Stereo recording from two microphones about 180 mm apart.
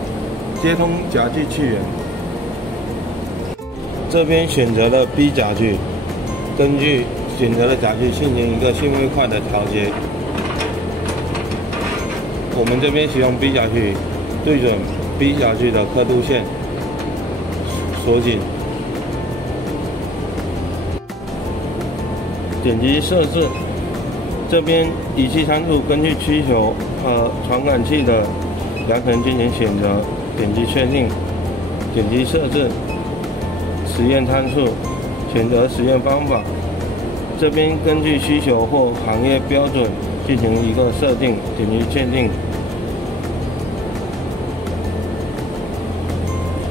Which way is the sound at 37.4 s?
60° left (ahead or behind).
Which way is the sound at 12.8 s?
75° right (ahead or behind).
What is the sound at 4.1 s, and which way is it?
Speech, 60° right (ahead or behind).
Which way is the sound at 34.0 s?
60° left (ahead or behind).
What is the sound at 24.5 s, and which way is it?
Speech, 55° left (ahead or behind).